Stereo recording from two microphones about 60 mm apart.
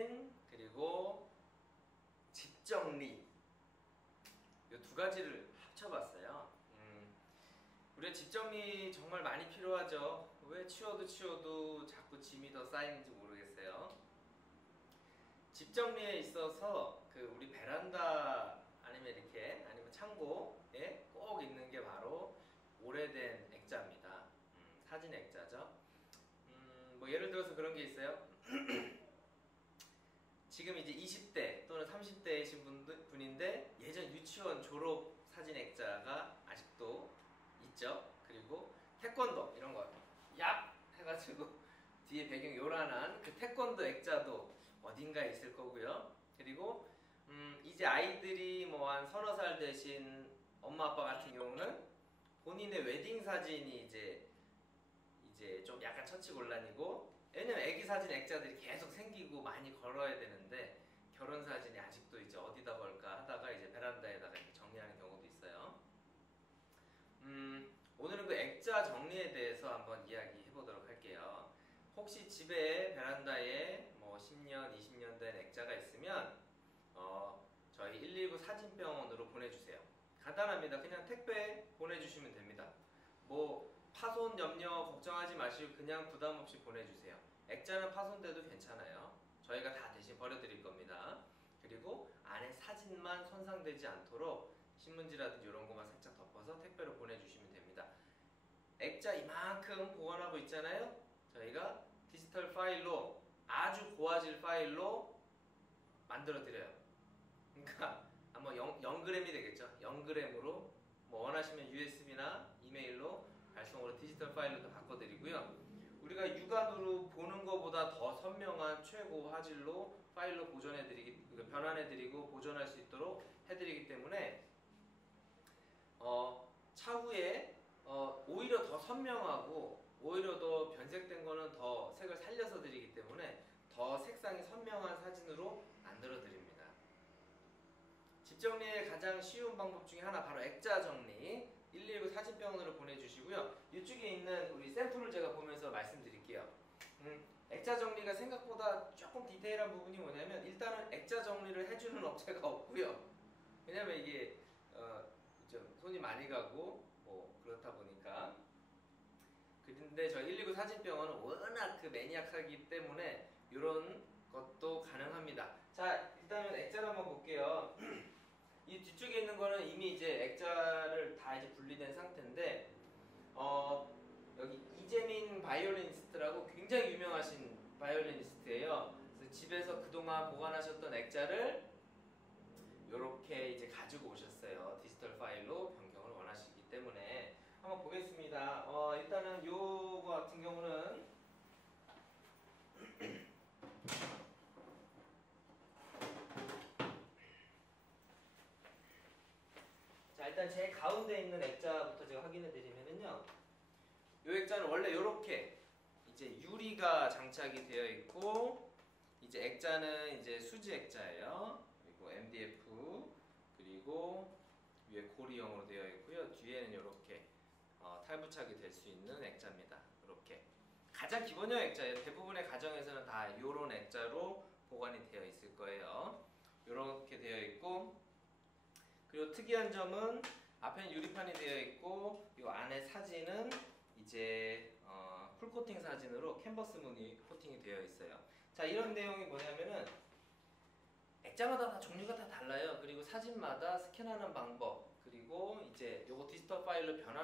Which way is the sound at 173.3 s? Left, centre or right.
Centre.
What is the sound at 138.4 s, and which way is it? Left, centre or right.
Speech, centre.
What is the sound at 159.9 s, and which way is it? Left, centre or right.
A man's voice, centre.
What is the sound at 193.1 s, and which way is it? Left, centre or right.
Door, centre.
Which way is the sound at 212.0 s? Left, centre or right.
Centre.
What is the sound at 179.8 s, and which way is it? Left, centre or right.
Speech, centre.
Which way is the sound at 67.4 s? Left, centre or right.
Centre.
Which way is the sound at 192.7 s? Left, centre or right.
Right.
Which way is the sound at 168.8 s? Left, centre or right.
Centre.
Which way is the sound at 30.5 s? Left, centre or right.
Centre.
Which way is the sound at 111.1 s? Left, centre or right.
Centre.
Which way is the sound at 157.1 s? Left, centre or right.
Centre.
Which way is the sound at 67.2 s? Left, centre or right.
Centre.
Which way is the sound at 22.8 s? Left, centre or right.
Centre.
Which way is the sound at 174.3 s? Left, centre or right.
Centre.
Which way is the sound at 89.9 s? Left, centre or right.
Centre.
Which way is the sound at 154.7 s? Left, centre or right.
Centre.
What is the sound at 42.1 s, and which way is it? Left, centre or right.
A man's voice, centre.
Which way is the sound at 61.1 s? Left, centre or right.
Centre.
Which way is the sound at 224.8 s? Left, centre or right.
Centre.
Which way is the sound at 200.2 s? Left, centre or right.
Centre.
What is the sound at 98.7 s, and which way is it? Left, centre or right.
A man's voice, centre.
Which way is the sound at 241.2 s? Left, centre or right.
Centre.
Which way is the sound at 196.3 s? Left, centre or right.
Right.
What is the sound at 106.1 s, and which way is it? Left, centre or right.
A man's voice, centre.